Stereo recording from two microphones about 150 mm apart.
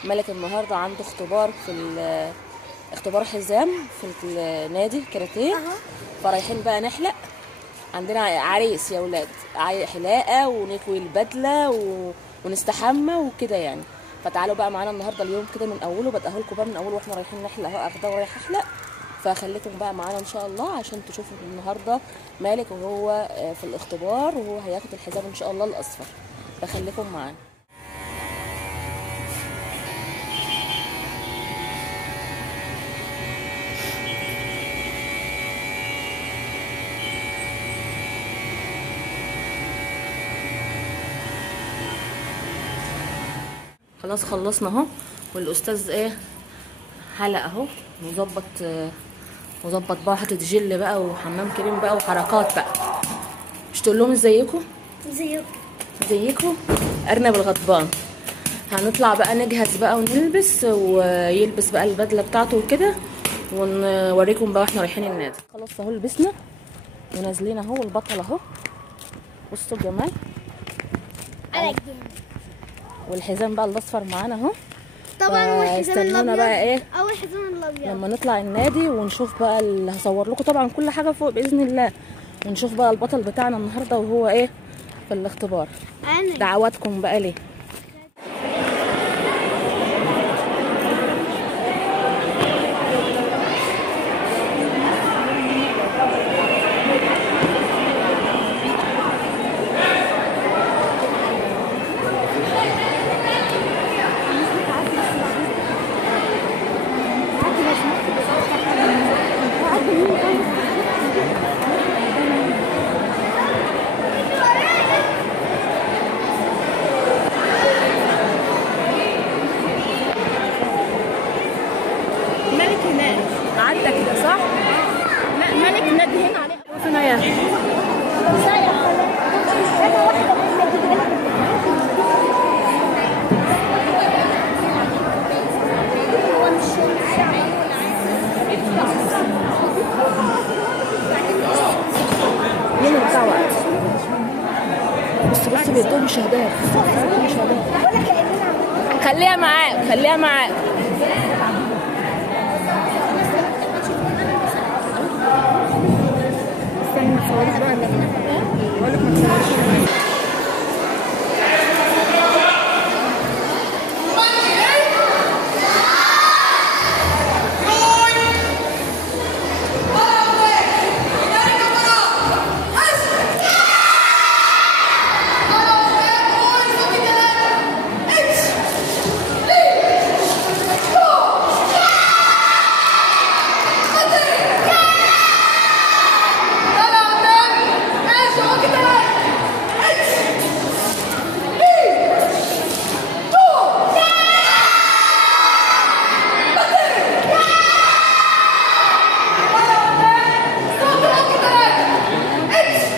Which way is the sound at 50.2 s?
Centre (ahead or behind).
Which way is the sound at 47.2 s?
10° right (ahead or behind).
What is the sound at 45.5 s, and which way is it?
A woman's voice, centre (ahead or behind).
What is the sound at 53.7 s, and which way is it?
Speech, 5° right (ahead or behind).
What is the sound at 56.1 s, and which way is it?
A woman's voice, 10° right (ahead or behind).